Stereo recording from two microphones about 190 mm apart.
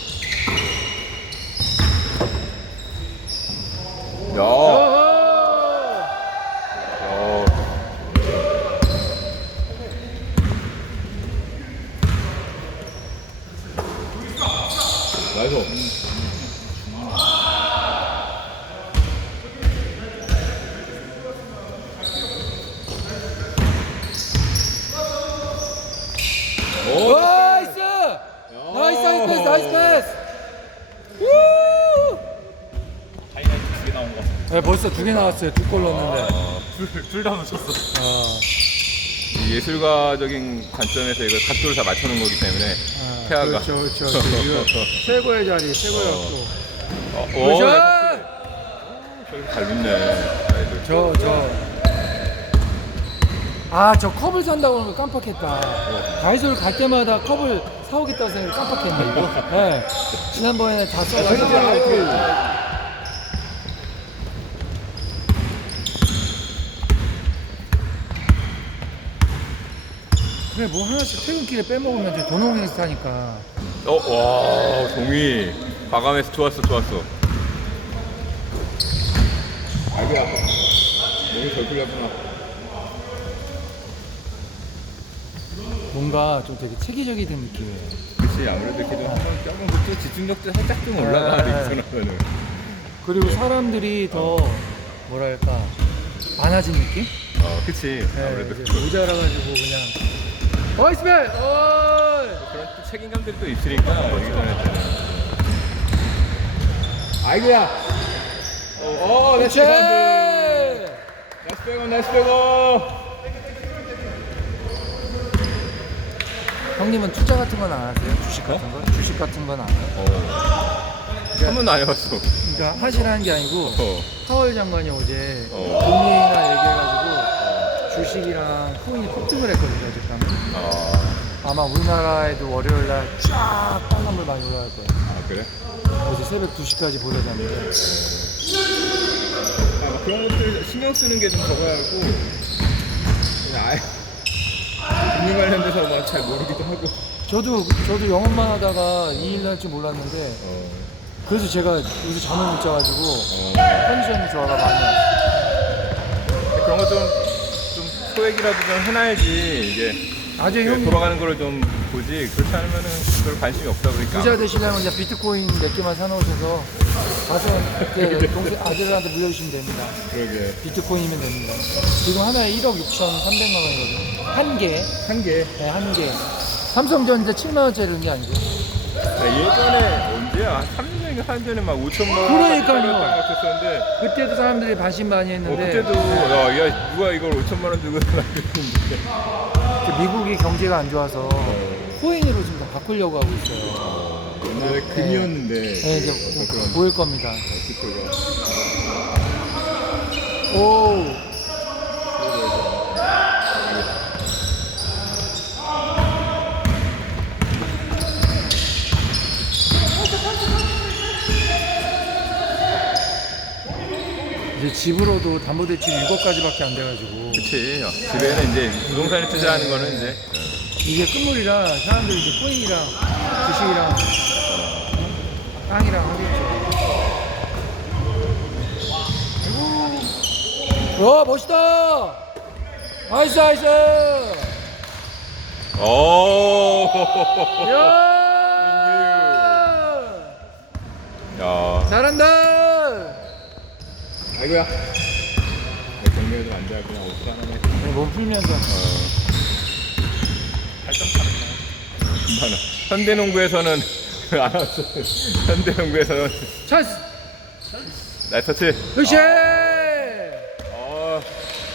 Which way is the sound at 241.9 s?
65° right (ahead or behind).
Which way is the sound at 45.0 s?
65° right (ahead or behind).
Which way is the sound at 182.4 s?
45° right (ahead or behind).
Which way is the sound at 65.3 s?
25° right (ahead or behind).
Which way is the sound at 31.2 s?
35° left (ahead or behind).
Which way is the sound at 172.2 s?
35° left (ahead or behind).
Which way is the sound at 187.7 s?
20° left (ahead or behind).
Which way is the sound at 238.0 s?
65° right (ahead or behind).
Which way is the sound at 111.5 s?
45° left (ahead or behind).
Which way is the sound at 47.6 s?
60° right (ahead or behind).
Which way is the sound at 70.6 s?
50° right (ahead or behind).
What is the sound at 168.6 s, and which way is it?
Speech, 35° left (ahead or behind).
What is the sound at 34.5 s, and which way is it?
Speech, 40° right (ahead or behind).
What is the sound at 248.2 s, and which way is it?
Speech, 30° right (ahead or behind).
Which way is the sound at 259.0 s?
60° right (ahead or behind).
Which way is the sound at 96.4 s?
50° right (ahead or behind).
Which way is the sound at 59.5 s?
30° left (ahead or behind).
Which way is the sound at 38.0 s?
60° right (ahead or behind).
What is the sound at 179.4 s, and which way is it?
Speech, 25° left (ahead or behind).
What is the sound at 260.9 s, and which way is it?
Basketball bounce, 10° left (ahead or behind).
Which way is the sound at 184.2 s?
65° right (ahead or behind).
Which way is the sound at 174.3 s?
35° left (ahead or behind).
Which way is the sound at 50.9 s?
60° right (ahead or behind).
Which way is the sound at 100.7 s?
65° right (ahead or behind).